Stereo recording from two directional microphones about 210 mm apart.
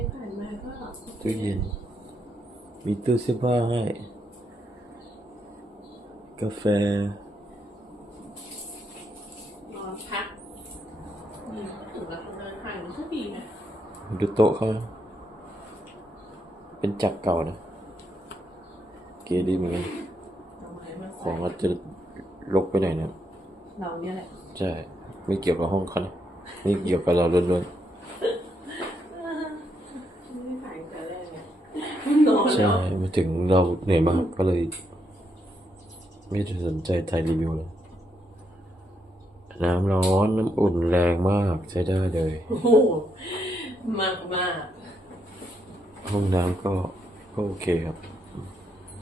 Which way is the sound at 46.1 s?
15° right (ahead or behind).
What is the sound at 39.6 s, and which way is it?
Speech, 5° right (ahead or behind).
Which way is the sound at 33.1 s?
25° right (ahead or behind).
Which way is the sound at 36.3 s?
20° right (ahead or behind).